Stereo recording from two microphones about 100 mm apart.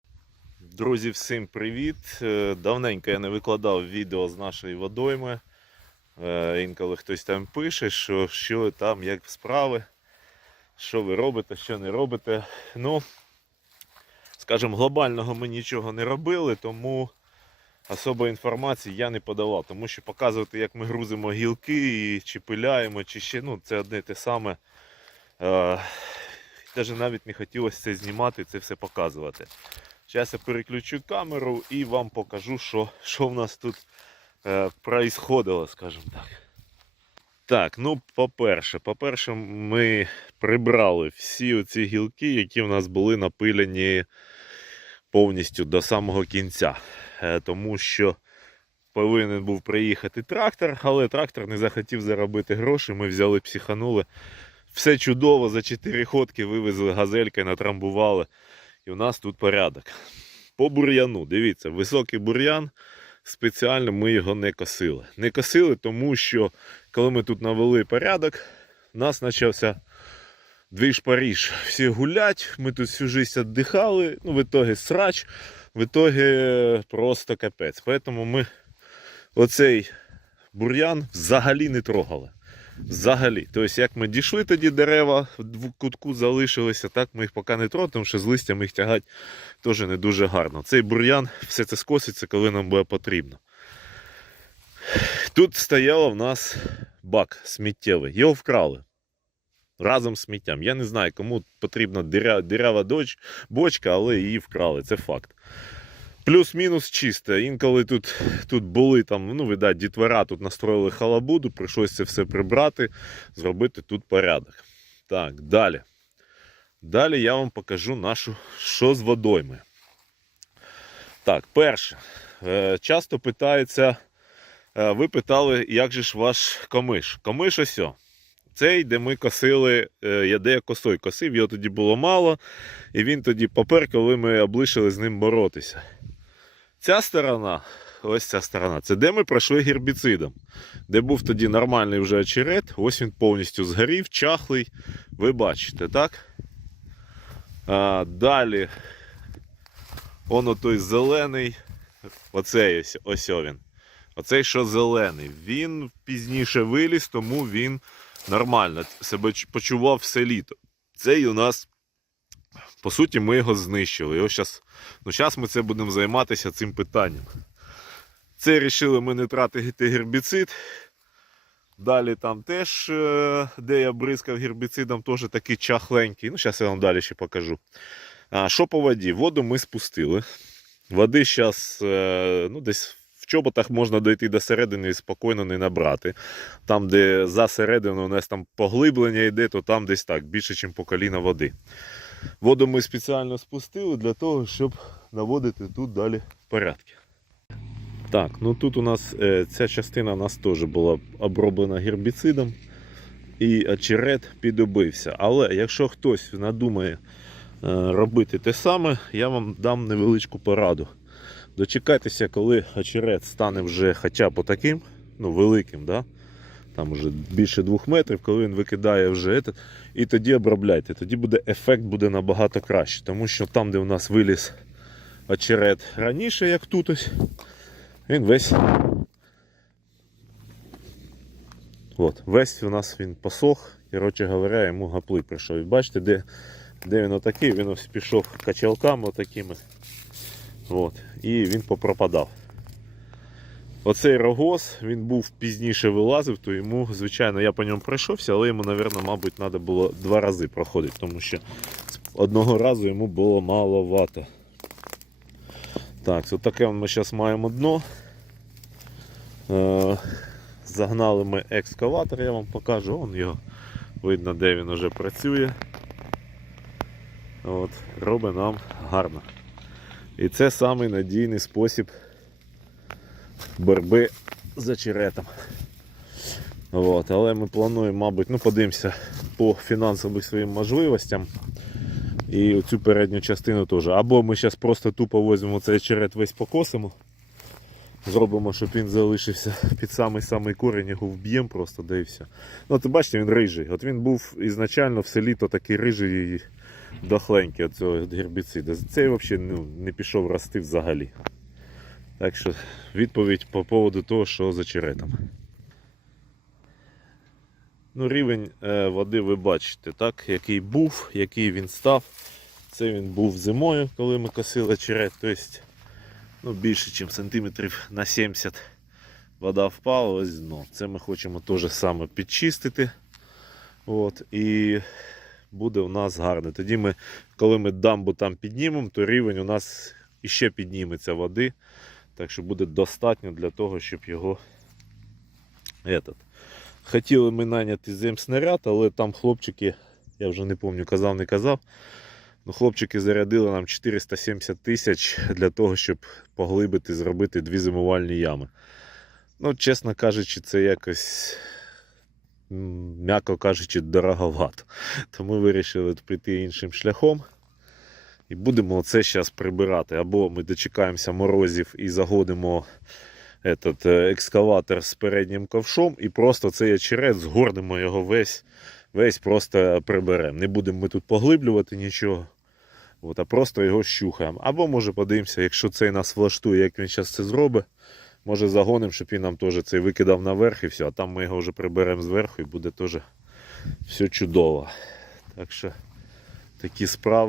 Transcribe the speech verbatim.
Друзі, всім привіт! Давненько я не викладав відео з нашої водойми. Інколи хтось там пише, що, що там, як справи, що ви робите, що не робите. Ну, скажімо, глобального ми нічого не робили, тому особої інформації я не подавав. Тому що показувати, як ми грузимо гілки, і чи пиляємо, чи ще, ну, це одне те саме. Навіть навіть не хотілося це знімати, це все показувати. Зараз я переключу камеру і вам покажу, що, що в нас тут е, происходило, скажімо так. Так, ну, по-перше, по-перше, ми прибрали всі оці гілки, які в нас були напилені повністю до самого кінця. Е, тому що повинен був приїхати трактор, але трактор не захотів заробити гроші, ми взяли, психанули. Все чудово, за чотири ходки вивезли газельки, натрамбували. І у нас тут порядок. По бур'яну, дивіться, високий бур'ян, спеціально ми його не косили. Не косили, тому що, коли ми тут навели порядок, у нас почався двіж-паріж. Всі гулять, ми тут всю життя віддихали, ну, в ітогі срач, в ітогі просто капець. Тому ми оцей бур'ян взагалі не трогали. Взагалі. Тобто, як ми дійшли тоді дерева, в кутку залишилися, так ми їх поки не трогаємо, тому що з листями їх тягати теж не дуже гарно. Цей бур'ян, все це скоситься, коли нам буде потрібно. Тут стояло в нас бак сміттєвий. Його вкрали. Разом з сміттям. Я не знаю, кому потрібна дирява бочка, але її вкрали. Це факт. Плюс-мінус чисто. Інколи тут, тут були, там, ну, видать, дітвора тут настроїли халабуду, прийшлося це все прибрати, зробити тут порядок. Так, далі. Далі я вам покажу нашу, що з водойми. Так, перше. Часто питається, ви питали, як же ж ваш комиш. Комиш ось. Цей, де ми косили, я де я косою косив, його тоді було мало, і він тоді попер, коли ми облишили з ним боротися. Ця сторона, ось ця сторона, це де ми пройшли гербіцидом. Де був тоді нормальний вже очерет, ось він повністю згорів, чахлий, ви бачите, так? А, далі, воно той зелений, оцей ось, ось він. Оцей, що зелений, він пізніше виліз, тому він нормально себе почував все літо. Цей у нас, по суті, ми його знищили. Його щас, ну, зараз ми це будемо займатися цим питанням. Це вирішили ми не тратити гербіцид. Далі там теж, де я бризкав гербіцидом, теж такий чахленький. Ну, зараз я вам далі ще покажу. А, що по воді? Воду ми спустили. Води зараз, ну, десь в чоботах можна дойти до середини і спокійно не набрати. Там, де за середину у нас там поглиблення йде, то там десь так, більше, ніж по коліна води. Воду ми спеціально спустили для того, щоб наводити тут далі порядки. Так, ну тут у нас е, ця частина у нас теж була оброблена гербіцидом. і очерет підубився. Але якщо хтось надумає робити те саме, я вам дам невеличку пораду. Дочекайтеся, коли очерет стане вже хоча б таким, ну великим, да? Там вже більше двох метрів, коли він викидає вже этот, і тоді обробляйте. Тоді буде ефект буде набагато краще. Тому що там, де у нас виліз очерет раніше, як тут ось, він весь от, весь у нас він посох, коротше говоря, йому гаплик прийшов. І бачите, де, де він отакий, він ось пішов качалками отакими. От, і він попропадав. Оцей рогоз, він був пізніше вилазив, то йому, звичайно, я по ньому пройшовся, але йому, мабуть, мабуть, треба було два рази проходити, тому що одного разу йому було маловато. Так, ось таке ми зараз маємо дно. Загнали ми екскаватор, я вам покажу, вон його видно, де він вже працює. От, робить нам гарно. І це самий надійний спосіб боротьби з очеретом. От, але ми плануємо, мабуть, ну подивимося по фінансовим своїм можливостям. І цю передню частину теж. Або ми зараз просто тупо візьмемо цей очерет весь покосимо. Зробимо, щоб він залишився під самий-самий корінь, його вб'ємо просто, да і все. Ну, от бачите, він рижий. От він був ізначально все літо такий рижий і дохленький від цього гербіциду. Цей взагалі ну, не пішов рости взагалі. Так що відповідь по поводу того, що з очеретом. Ну, рівень е, води ви бачите, так, який був, який він став. Це він був зимою, коли ми косили очерет. Тобто, ну, більше, ніж сантиметрів на сімдесят вода впала, ось дно. Це ми хочемо теж саме підчистити. От, і буде у нас гарно. Тоді ми, коли ми дамбу там піднімемо, то рівень у нас іще підніметься води. Так що буде достатньо для того, щоб його... Этот. Хотіли ми наняти земснаряд, але там хлопчики, я вже не пам'ятаю, казав, не казав, ну, хлопчики зарядили нам чотириста сімдесят тисяч для того, щоб поглибити, зробити дві зимувальні ями. Ну, чесно кажучи, це якось, м'яко кажучи, дороговато. Тому вирішили піти іншим шляхом. І будемо це зараз прибирати. Або ми дочекаємося морозів і загодимо этот, екскаватор з переднім ковшом і просто цей очерет згорнемо його весь, весь просто приберемо. Не будемо ми тут поглиблювати нічого, от, а просто його щухаємо. Або може подивимося, якщо цей нас влаштує, як він зараз це зробить, може загонимо, щоб він нам теж цей викидав наверх і все, а там ми його вже приберемо зверху і буде теж все чудово. Так що такі справи.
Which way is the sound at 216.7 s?
30° right (ahead or behind).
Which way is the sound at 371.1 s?
75° left (ahead or behind).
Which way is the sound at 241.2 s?
30° left (ahead or behind).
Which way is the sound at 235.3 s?
45° left (ahead or behind).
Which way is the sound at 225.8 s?
80° left.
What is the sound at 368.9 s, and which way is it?
Speech, 25° left (ahead or behind).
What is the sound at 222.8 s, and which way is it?
Speech, 45° left (ahead or behind).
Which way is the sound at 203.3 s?
15° right (ahead or behind).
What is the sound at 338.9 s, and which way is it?
Speech, 50° left (ahead or behind).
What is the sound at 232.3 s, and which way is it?
Speech, 30° left (ahead or behind).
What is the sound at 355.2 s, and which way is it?
Speech, 10° right (ahead or behind).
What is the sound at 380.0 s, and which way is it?
Speech, 35° left (ahead or behind).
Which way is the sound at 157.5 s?
20° left (ahead or behind).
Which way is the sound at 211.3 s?
60° left (ahead or behind).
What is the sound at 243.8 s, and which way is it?
Speech, 10° left (ahead or behind).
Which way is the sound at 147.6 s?
10° left (ahead or behind).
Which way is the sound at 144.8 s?
30° left (ahead or behind).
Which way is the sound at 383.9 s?
65° left (ahead or behind).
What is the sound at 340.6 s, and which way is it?
Speech, 30° left (ahead or behind).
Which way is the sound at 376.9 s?
60° left (ahead or behind).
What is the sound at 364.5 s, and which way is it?
Speech, 20° left (ahead or behind).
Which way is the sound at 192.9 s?
80° left.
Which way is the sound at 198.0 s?
15° left (ahead or behind).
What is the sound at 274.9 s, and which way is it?
Speech, 25° left (ahead or behind).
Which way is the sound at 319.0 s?
20° left (ahead or behind).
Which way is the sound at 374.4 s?
35° left (ahead or behind).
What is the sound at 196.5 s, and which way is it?
Speech, 25° left (ahead or behind).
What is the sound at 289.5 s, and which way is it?
Speech, 35° left (ahead or behind).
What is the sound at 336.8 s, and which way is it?
Speech, 45° left (ahead or behind).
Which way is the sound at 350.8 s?
25° left (ahead or behind).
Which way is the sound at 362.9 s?
15° left (ahead or behind).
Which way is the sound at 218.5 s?
10° left (ahead or behind).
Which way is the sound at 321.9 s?
15° left (ahead or behind).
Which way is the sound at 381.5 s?
10° left (ahead or behind).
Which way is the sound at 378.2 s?
35° left (ahead or behind).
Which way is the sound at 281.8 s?
90° left.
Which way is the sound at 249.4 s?
10° left (ahead or behind).